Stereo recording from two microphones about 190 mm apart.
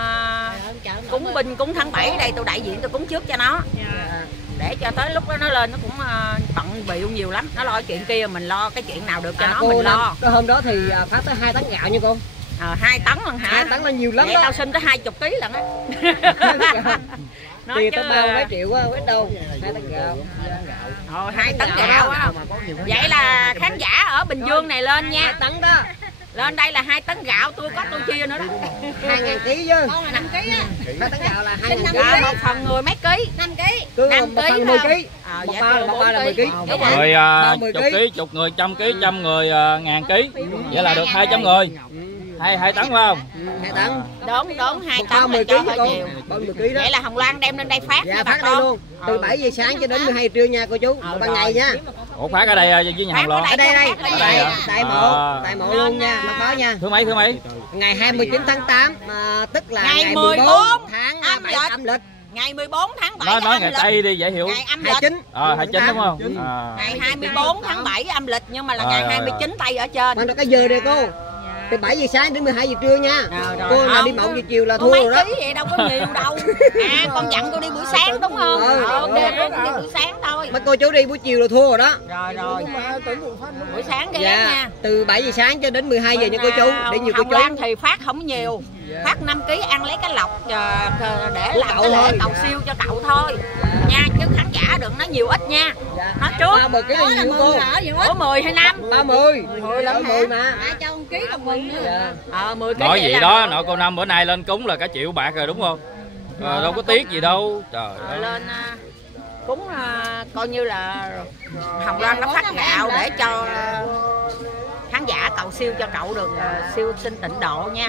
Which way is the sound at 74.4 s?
60° left (ahead or behind).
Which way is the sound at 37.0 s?
10° left (ahead or behind).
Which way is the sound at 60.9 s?
55° left (ahead or behind).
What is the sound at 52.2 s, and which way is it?
Speech, 20° left (ahead or behind).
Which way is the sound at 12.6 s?
Centre (ahead or behind).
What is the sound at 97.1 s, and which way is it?
A woman's voice, 55° right (ahead or behind).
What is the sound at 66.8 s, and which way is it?
Speech, 5° left (ahead or behind).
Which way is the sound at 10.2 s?
60° left (ahead or behind).